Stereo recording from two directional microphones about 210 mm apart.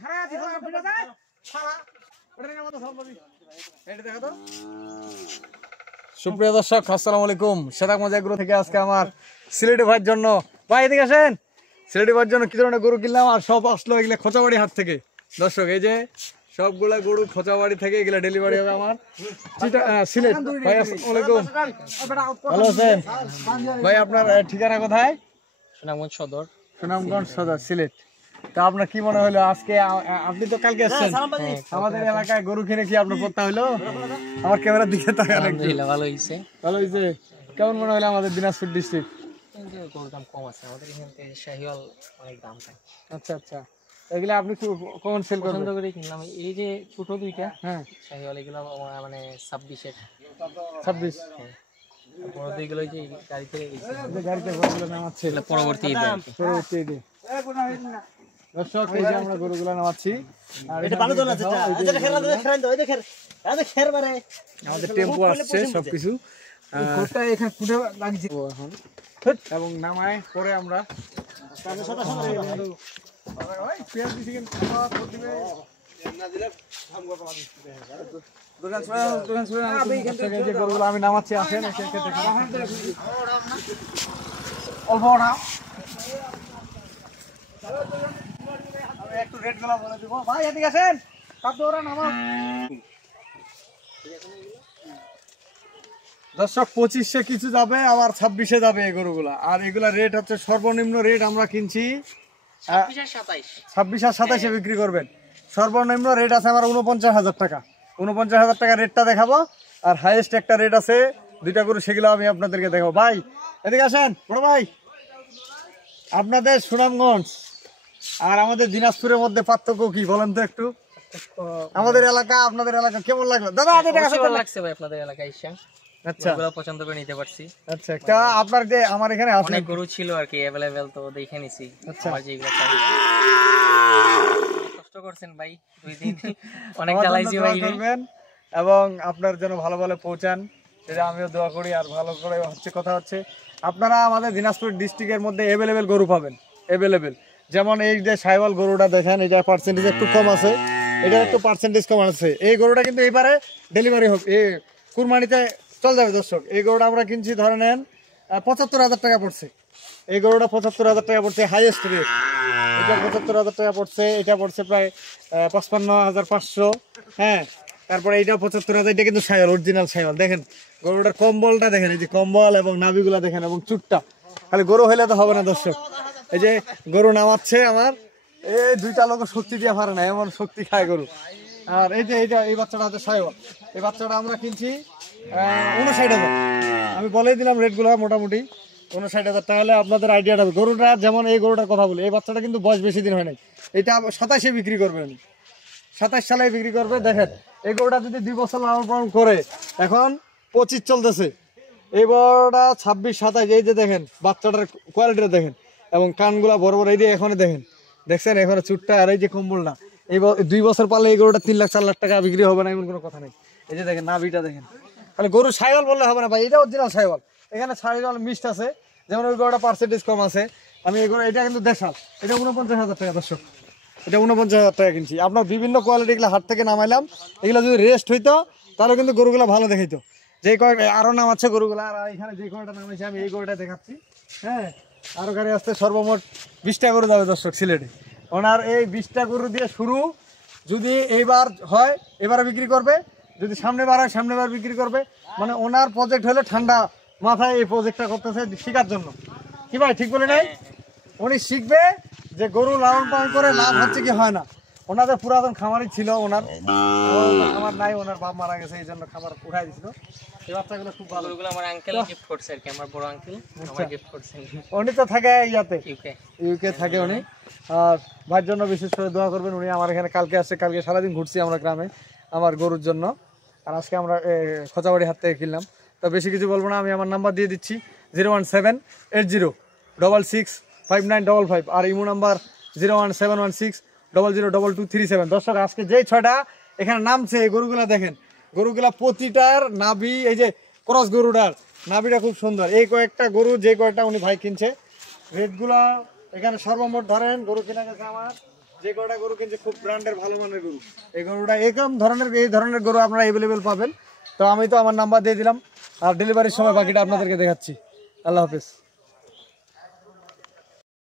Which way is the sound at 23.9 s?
50° left (ahead or behind).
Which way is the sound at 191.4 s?
35° right (ahead or behind).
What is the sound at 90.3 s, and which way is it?
Speech, 10° left (ahead or behind).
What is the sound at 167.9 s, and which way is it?
A man's voice, 45° right (ahead or behind).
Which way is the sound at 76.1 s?
40° left (ahead or behind).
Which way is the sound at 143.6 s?
15° right (ahead or behind).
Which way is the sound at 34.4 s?
10° right (ahead or behind).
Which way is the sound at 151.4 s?
40° right (ahead or behind).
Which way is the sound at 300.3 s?
50° right (ahead or behind).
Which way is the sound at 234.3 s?
15° right (ahead or behind).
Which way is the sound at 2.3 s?
40° left (ahead or behind).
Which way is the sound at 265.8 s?
10° left (ahead or behind).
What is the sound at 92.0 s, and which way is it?
Speech, 20° left (ahead or behind).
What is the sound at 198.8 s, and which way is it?
A man's voice, 20° left (ahead or behind).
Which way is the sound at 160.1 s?
35° right (ahead or behind).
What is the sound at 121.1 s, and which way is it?
A man's voice, 5° left (ahead or behind).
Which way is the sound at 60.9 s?
20° left (ahead or behind).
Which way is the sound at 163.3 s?
25° right (ahead or behind).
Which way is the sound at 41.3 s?
40° left (ahead or behind).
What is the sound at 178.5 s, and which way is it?
Speech, 20° right (ahead or behind).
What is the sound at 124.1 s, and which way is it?
Speech, 5° left (ahead or behind).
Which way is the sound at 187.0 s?
35° right (ahead or behind).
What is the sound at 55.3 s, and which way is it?
Speech, 60° left (ahead or behind).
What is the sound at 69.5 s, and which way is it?
Speech, 55° left (ahead or behind).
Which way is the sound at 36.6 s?
30° right (ahead or behind).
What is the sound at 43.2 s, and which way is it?
A man's voice, 15° right (ahead or behind).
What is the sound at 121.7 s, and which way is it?
A man's voice, 15° right (ahead or behind).